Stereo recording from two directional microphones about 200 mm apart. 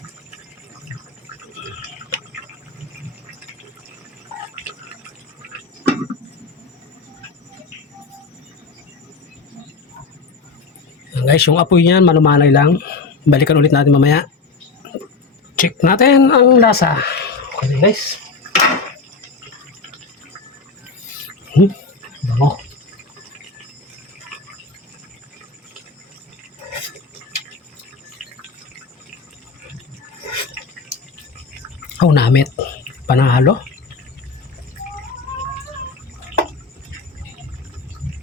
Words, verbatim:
Guys, yung apoy niyan malumanay lang. Balikan ulit natin mamaya. Check natin ang lasa. Okay guys. Hmm, bango. Oh, namit. Panalo.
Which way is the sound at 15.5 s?
45° left (ahead or behind).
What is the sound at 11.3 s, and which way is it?
Speech, 55° left (ahead or behind).